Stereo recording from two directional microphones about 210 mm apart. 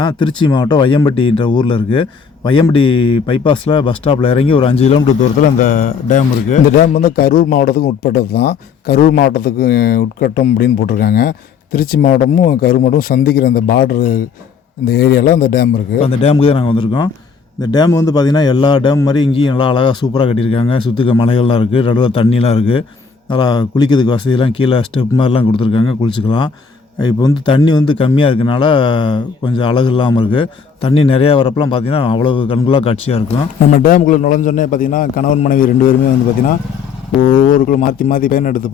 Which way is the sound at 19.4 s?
25° left (ahead or behind).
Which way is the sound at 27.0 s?
20° left (ahead or behind).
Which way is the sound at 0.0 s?
20° left (ahead or behind).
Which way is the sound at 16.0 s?
30° left (ahead or behind).